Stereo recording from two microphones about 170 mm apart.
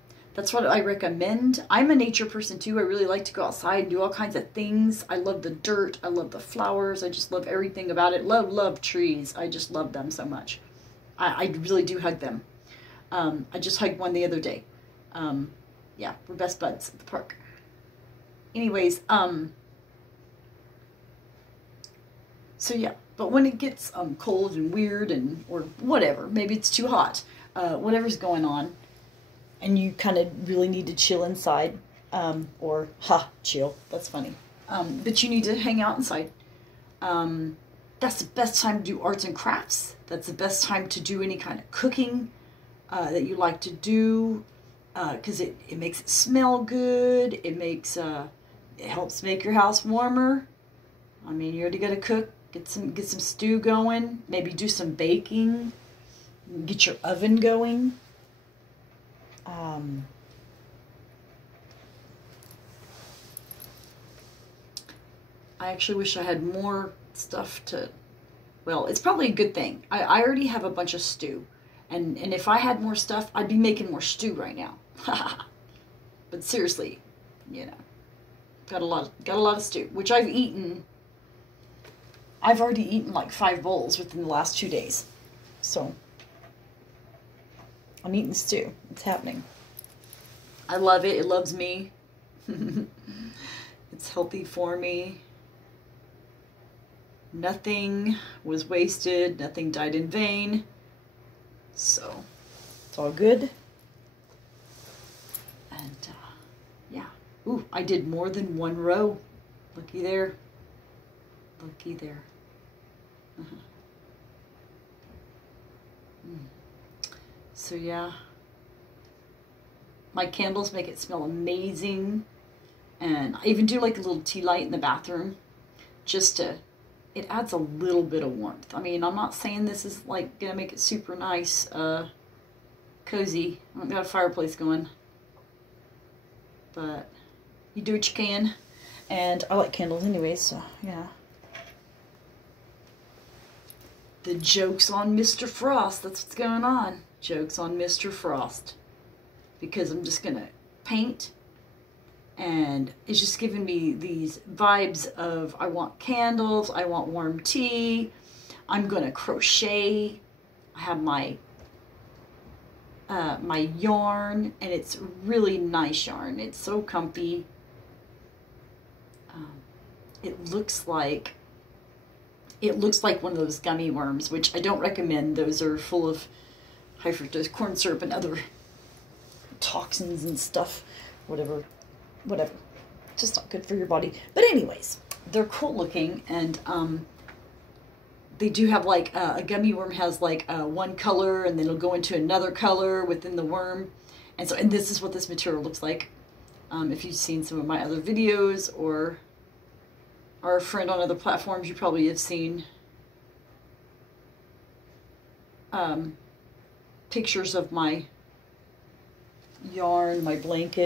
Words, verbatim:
That's what I recommend. I'm a nature person too. I really like to go outside and do all kinds of things. I love the dirt. I love the flowers. I just love everything about it. Love, love trees. I just love them so much. I, I really do hug them. Um, I just hugged one the other day. Um, yeah, we're best buds at the park. Anyways, um, so yeah, but when it gets um, cold and weird and, or whatever, maybe it's too hot, uh, whatever's going on, and you kind of really need to chill inside, um, or, ha, chill, that's funny, um, but you need to hang out inside. Um, that's the best time to do arts and crafts. That's the best time to do any kind of cooking uh, that you like to do, because uh, it, it makes it smell good. It makes, uh, it helps make your house warmer. I mean, you're already gonna cook, get some, get some stew going, maybe do some baking, get your oven going. Um, I actually wish I had more stuff to, well, it's probably a good thing. I, I already have a bunch of stew. And, and if I had more stuff, I'd be making more stew right now. But seriously, you know, got a lot, of, got a lot of stew, which I've eaten. I've already eaten like five bowls within the last two days. So I'm eating stew. It's happening. I love it. It loves me. It's healthy for me. Nothing was wasted. Nothing died in vain. So it's all good. And uh, yeah. Ooh, I did more than one row. Looky there. Looky there. Uh-huh. Mm. So yeah. My candles make it smell amazing. And I even do like a little tea light in the bathroom. Just to, it adds a little bit of warmth. I mean, I'm not saying this is like gonna make it super nice, uh, cozy. I haven't got a fireplace going. But you do what you can. And I like candles anyways, so yeah. The joke's on Mister Frost. That's what's going on. Joke's on Mister Frost. Because I'm just gonna paint. And it's just giving me these vibes of I want candles, I want warm tea, I'm gonna crochet. I have my uh, my yarn, and it's really nice yarn. It's so comfy. Um, it looks like it looks like one of those gummy worms, which I don't recommend. Those are full of high fructose corn syrup and other toxins and stuff, whatever. Whatever. It's just not good for your body. But anyways, they're cool looking, and um, they do have like uh, a gummy worm has like uh, one color, and then it'll go into another color within the worm. And so, and this is what this material looks like. Um, if you've seen some of my other videos or are a friend on other platforms, you probably have seen um, pictures of my yarn, my blanket.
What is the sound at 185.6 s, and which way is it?
Speech, 10° left (ahead or behind).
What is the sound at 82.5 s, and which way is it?
A woman's voice, 15° left (ahead or behind).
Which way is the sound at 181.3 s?
15° left (ahead or behind).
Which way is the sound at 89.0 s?
35° left (ahead or behind).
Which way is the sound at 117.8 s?
25° left (ahead or behind).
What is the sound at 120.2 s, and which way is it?
Speech, 25° left (ahead or behind).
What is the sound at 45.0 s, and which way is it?
A woman's voice, centre (ahead or behind).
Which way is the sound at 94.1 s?
5° left (ahead or behind).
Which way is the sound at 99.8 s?
30° left (ahead or behind).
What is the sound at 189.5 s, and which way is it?
A woman's voice, 25° left (ahead or behind).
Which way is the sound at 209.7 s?
10° left (ahead or behind).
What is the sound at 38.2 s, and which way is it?
Speech, 25° left (ahead or behind).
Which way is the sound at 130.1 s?
25° left (ahead or behind).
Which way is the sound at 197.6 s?
25° left (ahead or behind).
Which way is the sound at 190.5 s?
Centre (ahead or behind).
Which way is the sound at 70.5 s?
5° left (ahead or behind).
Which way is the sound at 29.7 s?
35° left (ahead or behind).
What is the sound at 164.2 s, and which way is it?
A woman's voice, 25° left (ahead or behind).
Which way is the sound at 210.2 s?
30° left (ahead or behind).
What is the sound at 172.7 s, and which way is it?
A woman's voice, 30° left (ahead or behind).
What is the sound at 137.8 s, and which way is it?
Speech, 30° left (ahead or behind).